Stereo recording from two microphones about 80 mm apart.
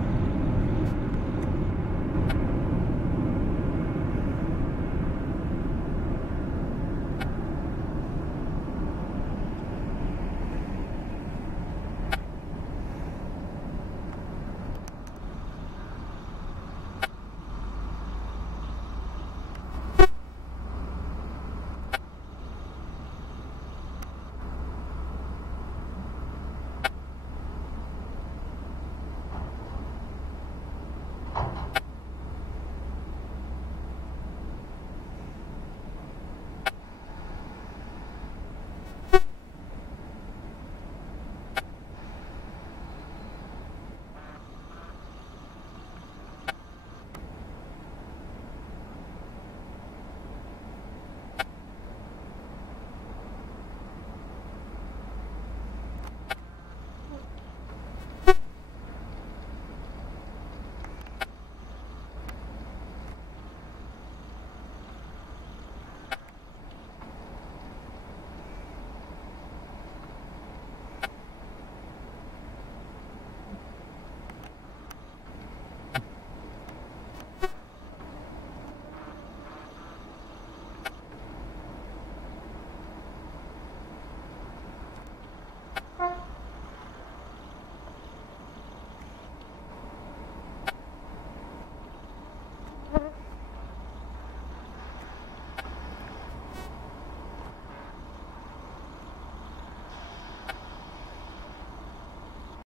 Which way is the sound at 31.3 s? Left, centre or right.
Left.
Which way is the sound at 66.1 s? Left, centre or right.
Centre.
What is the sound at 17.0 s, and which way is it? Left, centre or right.
Vehicle, centre.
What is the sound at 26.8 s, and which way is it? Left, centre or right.
Vehicle, centre.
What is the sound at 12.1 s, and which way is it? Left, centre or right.
Vehicle, centre.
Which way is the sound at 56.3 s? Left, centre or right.
Centre.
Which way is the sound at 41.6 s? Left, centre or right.
Centre.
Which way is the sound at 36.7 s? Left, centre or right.
Centre.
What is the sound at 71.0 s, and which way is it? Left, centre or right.
Vehicle, centre.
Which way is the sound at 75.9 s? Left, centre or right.
Centre.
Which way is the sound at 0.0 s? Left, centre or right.
Centre.